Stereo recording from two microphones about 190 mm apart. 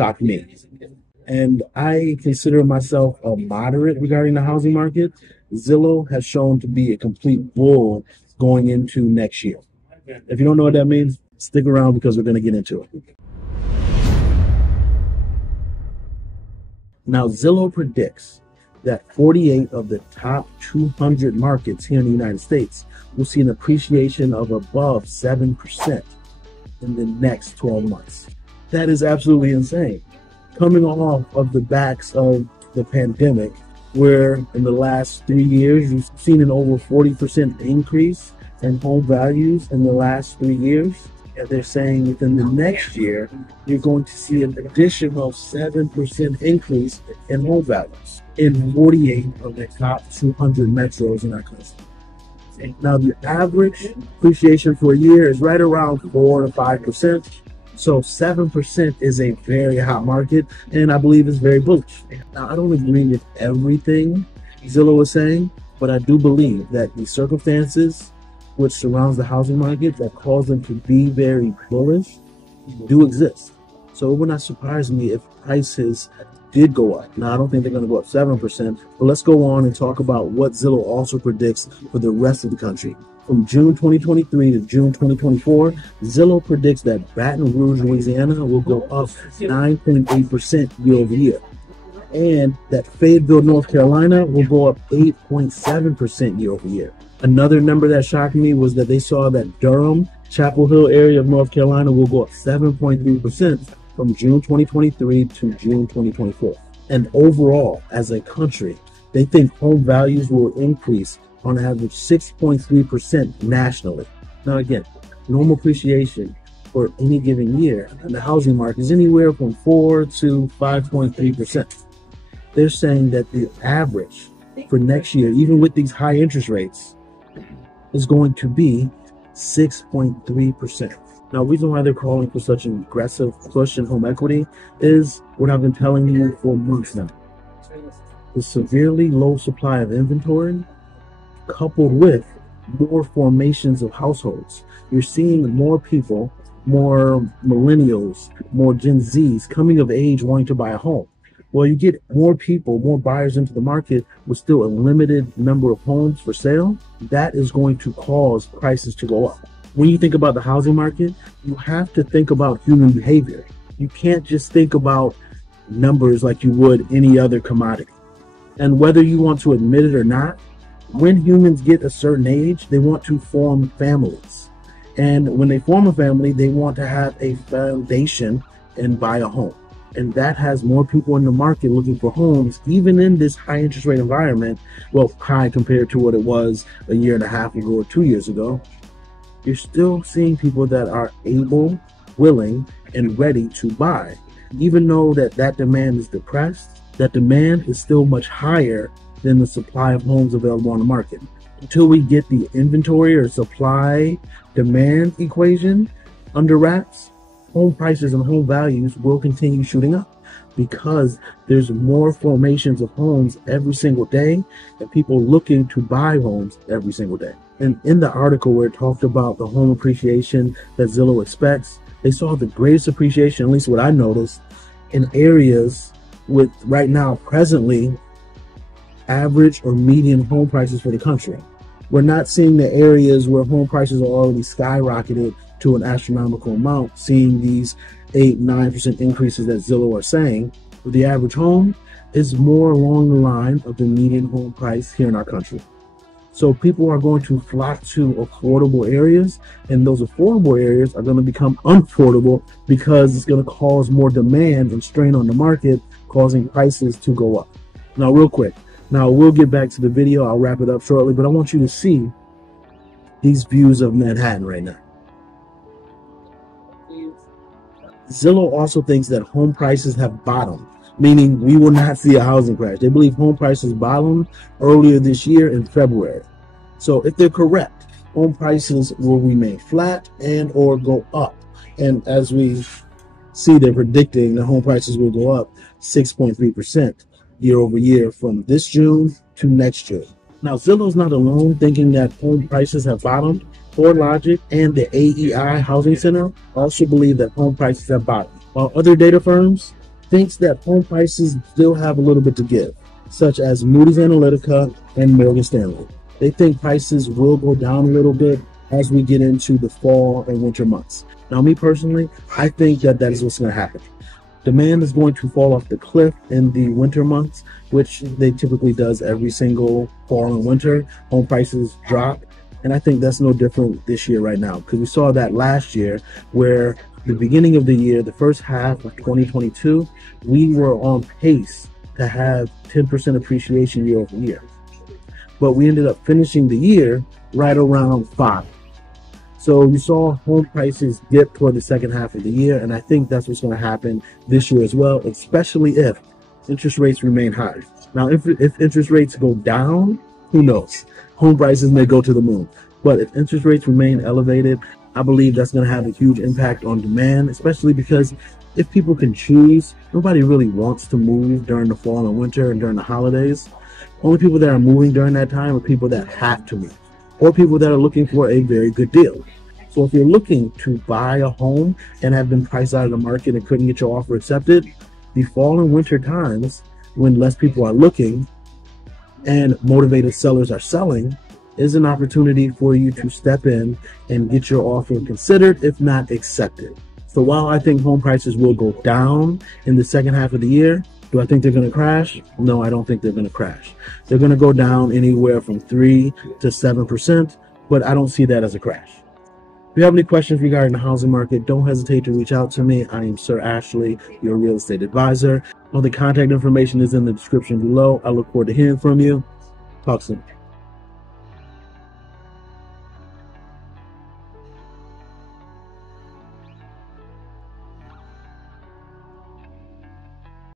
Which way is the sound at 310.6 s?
20° left (ahead or behind).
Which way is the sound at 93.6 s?
20° left (ahead or behind).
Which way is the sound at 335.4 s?
15° left (ahead or behind).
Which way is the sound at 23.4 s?
15° left (ahead or behind).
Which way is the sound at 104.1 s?
15° left (ahead or behind).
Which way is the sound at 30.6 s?
15° left (ahead or behind).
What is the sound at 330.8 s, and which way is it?
Speech, centre (ahead or behind).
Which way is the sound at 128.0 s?
10° left (ahead or behind).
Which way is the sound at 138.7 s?
10° left (ahead or behind).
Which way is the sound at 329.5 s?
10° left (ahead or behind).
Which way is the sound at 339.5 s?
15° left (ahead or behind).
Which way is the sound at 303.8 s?
15° left (ahead or behind).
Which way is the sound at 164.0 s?
10° left (ahead or behind).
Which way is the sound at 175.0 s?
10° left (ahead or behind).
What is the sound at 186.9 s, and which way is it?
Speech, 10° left (ahead or behind).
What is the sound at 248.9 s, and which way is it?
Speech, 15° left (ahead or behind).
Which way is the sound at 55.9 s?
Centre (ahead or behind).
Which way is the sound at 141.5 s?
10° left (ahead or behind).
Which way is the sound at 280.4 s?
20° left (ahead or behind).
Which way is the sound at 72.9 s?
15° left (ahead or behind).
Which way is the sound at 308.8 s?
15° left (ahead or behind).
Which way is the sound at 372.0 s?
15° left (ahead or behind).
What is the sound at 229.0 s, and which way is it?
Speech, 15° left (ahead or behind).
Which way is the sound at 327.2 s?
15° left (ahead or behind).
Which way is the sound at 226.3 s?
Centre (ahead or behind).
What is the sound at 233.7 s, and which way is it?
Speech, 10° left (ahead or behind).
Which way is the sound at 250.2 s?
Centre (ahead or behind).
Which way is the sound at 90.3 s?
15° left (ahead or behind).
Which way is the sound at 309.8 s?
Centre (ahead or behind).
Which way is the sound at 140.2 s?
10° left (ahead or behind).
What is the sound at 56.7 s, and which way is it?
Speech, 15° left (ahead or behind).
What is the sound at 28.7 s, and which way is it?
Speech, 15° left (ahead or behind).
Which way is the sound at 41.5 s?
15° left (ahead or behind).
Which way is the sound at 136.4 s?
10° right (ahead or behind).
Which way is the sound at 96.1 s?
15° left (ahead or behind).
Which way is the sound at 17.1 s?
10° left (ahead or behind).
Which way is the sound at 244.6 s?
10° left (ahead or behind).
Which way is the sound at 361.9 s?
15° left (ahead or behind).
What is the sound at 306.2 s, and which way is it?
A man's voice, 15° left (ahead or behind).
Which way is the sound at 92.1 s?
20° left (ahead or behind).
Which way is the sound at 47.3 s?
15° left (ahead or behind).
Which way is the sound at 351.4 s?
15° left (ahead or behind).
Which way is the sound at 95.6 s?
Centre (ahead or behind).